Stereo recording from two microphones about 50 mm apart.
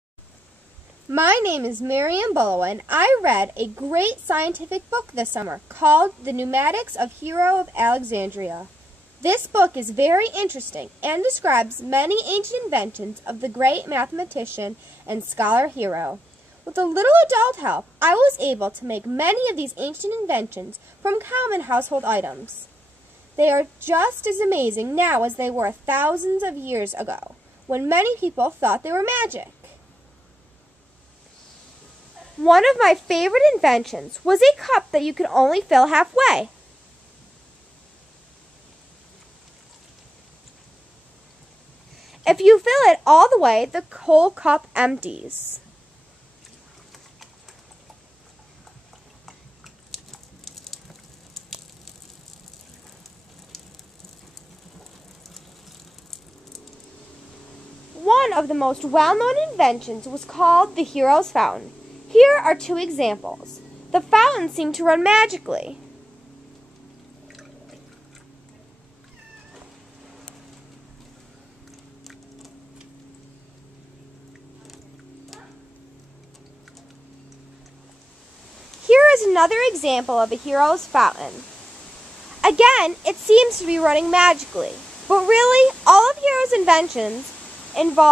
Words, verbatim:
My name is Miriam Bullowa, and I read a great scientific book this summer called The Pneumatics of Hero of Alexandria. This book is very interesting and describes many ancient inventions of the great mathematician and scholar Hero. With a little adult help, I was able to make many of these ancient inventions from common household items. They are just as amazing now as they were thousands of years ago, when many people thought they were magic. One of my favorite inventions was a cup that you could only fill halfway. If you fill it all the way, the whole cup empties. One of the most well-known inventions was called the Hero's Fountain. Here are two examples. The fountain seemed to run magically. Here is another example of a hero's fountain. Again, it seems to be running magically, but really, all of Hero's inventions involve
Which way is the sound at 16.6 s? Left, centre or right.
Right.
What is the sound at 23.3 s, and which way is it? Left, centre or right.
A woman's voice, right.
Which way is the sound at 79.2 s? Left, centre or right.
Centre.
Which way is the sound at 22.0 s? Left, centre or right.
Right.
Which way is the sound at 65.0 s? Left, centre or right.
Centre.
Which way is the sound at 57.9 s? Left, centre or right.
Centre.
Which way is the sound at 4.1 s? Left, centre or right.
Right.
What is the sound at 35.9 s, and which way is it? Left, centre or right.
A child's voice, centre.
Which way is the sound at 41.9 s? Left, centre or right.
Centre.